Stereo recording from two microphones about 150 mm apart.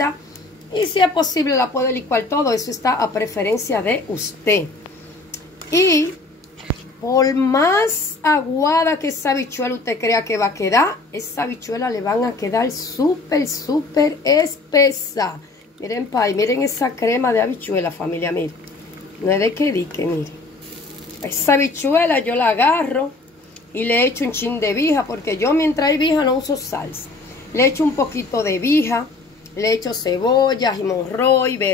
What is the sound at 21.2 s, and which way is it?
Speech, 15° left (ahead or behind).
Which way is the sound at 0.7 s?
30° left (ahead or behind).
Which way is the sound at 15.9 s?
20° left (ahead or behind).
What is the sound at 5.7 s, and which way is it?
A woman's voice, 20° left (ahead or behind).